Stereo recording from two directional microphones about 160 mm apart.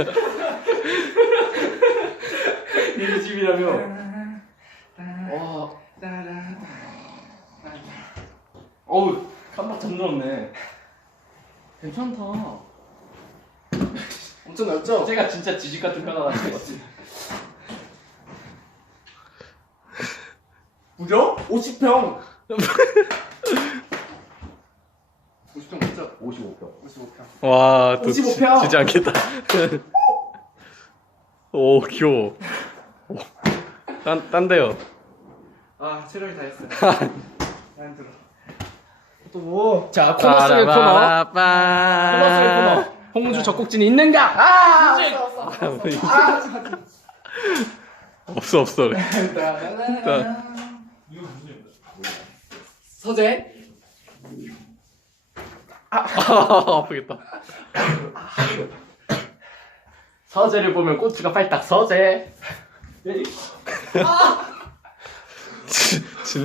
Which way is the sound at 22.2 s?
5° left (ahead or behind).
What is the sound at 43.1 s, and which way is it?
Speech, 35° right (ahead or behind).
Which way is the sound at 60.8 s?
20° right (ahead or behind).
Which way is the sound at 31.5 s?
10° left (ahead or behind).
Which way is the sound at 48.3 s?
Centre (ahead or behind).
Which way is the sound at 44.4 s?
30° right (ahead or behind).